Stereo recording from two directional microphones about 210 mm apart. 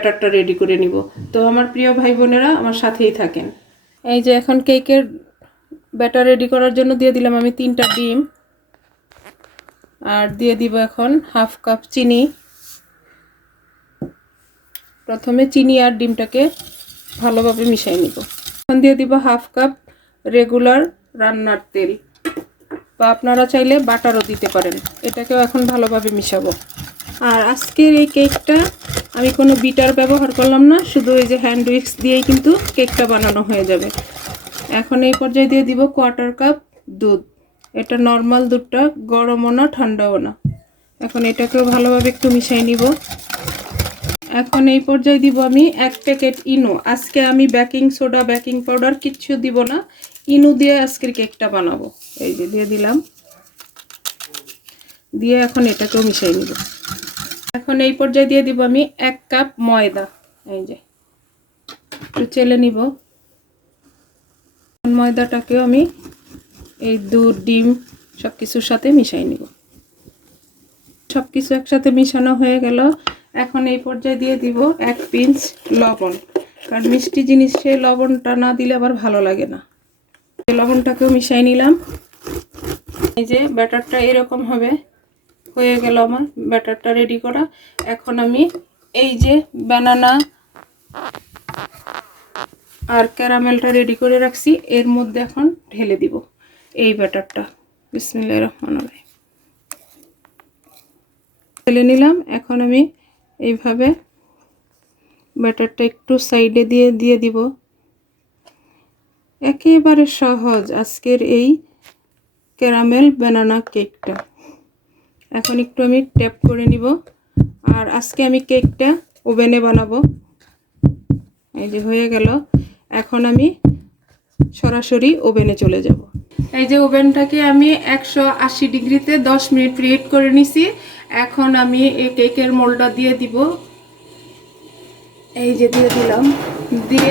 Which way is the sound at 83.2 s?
30° left (ahead or behind).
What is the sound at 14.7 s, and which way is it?
Speech, 45° left (ahead or behind).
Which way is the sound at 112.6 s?
40° left (ahead or behind).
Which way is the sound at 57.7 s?
45° left (ahead or behind).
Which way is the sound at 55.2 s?
45° left (ahead or behind).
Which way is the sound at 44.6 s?
40° left (ahead or behind).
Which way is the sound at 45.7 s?
45° left (ahead or behind).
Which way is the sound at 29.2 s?
35° left (ahead or behind).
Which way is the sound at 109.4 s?
40° left (ahead or behind).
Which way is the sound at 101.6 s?
40° left (ahead or behind).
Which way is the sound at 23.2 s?
40° left (ahead or behind).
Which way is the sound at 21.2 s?
45° left (ahead or behind).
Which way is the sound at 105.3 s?
40° left (ahead or behind).